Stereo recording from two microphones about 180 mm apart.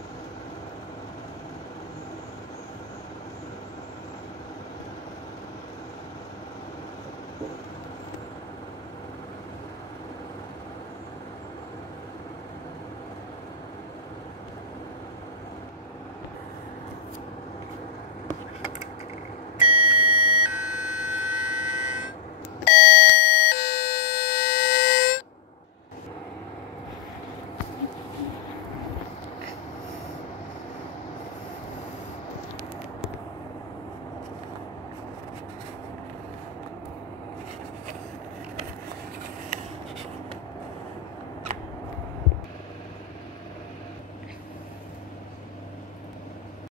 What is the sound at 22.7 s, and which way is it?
Alarm, 65° left (ahead or behind).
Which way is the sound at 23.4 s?
65° left (ahead or behind).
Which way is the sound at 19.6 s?
5° right (ahead or behind).